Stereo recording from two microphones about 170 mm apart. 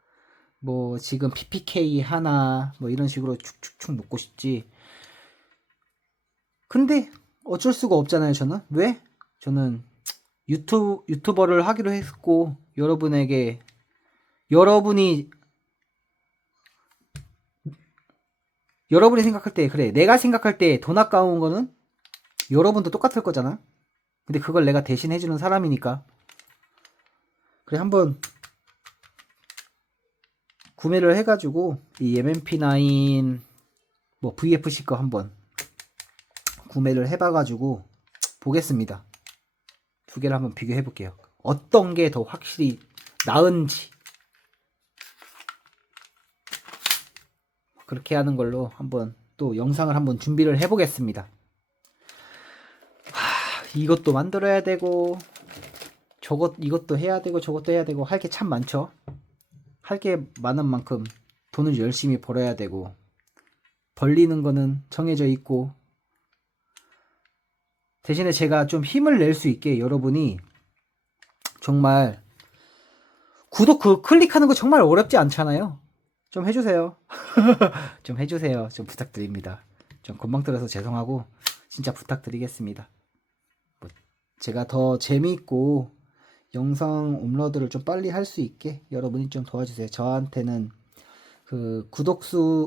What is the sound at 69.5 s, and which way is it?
Speech, 10° right (ahead or behind).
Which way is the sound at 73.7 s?
5° left (ahead or behind).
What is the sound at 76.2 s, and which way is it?
Speech, 15° right (ahead or behind).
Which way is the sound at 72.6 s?
25° right (ahead or behind).